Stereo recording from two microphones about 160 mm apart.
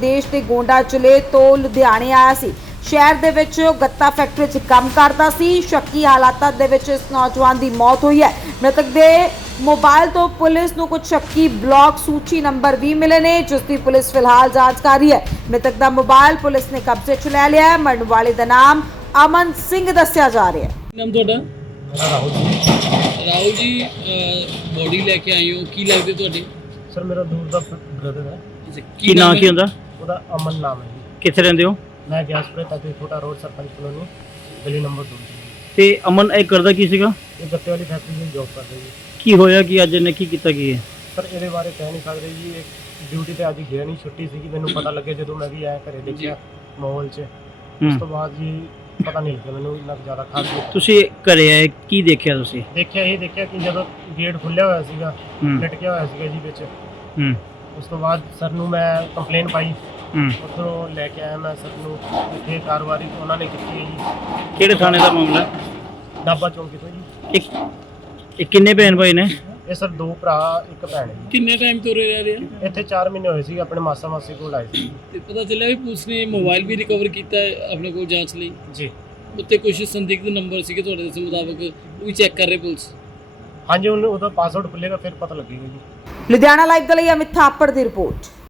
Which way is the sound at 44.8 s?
20° right (ahead or behind).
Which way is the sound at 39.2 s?
10° right (ahead or behind).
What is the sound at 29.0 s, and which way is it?
Speech, 5° right (ahead or behind).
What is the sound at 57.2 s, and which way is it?
Speech, 10° right (ahead or behind).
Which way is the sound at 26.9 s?
15° right (ahead or behind).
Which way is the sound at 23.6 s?
90° right.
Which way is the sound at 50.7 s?
15° right (ahead or behind).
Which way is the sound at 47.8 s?
10° right (ahead or behind).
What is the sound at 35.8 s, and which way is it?
Speech, 10° right (ahead or behind).